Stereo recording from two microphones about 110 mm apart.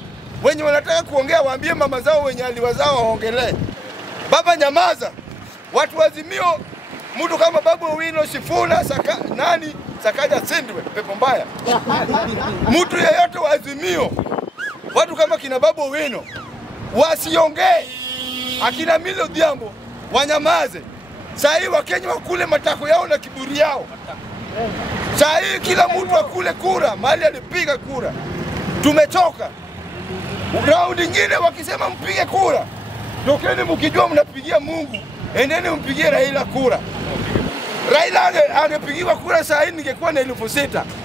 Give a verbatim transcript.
Wenye wanataka kuongea waambie mama zao wenye aliwazao waongelee. Baba nyamaza. Watu wazimio mtu kama Babu Owino Sifuna saka, nani Sakaja Sindwe pepo mbaya. Mtu yeyote wazimio. Watu kama kina Babu Owino wasiongee. Akina Milo Diambo wanyamaze. Sahi Wakenya wakule matako yao na kiburi yao. Sahi kila mtu wakule kura, mali alipiga kura. Tumechoka. Round nyingine wakisema mpige kura. Tokeni mkijua mnapigia Mungu, endeni mpigie Raila kura. Raila angepigiwa kura sahi ningekuwa na elfu sita.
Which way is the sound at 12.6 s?
Centre (ahead or behind).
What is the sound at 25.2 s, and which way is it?
Speech, centre (ahead or behind).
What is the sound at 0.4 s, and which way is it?
Speech, centre (ahead or behind).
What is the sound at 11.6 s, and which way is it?
Speech, 50° left (ahead or behind).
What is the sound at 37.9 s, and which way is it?
Speech, centre (ahead or behind).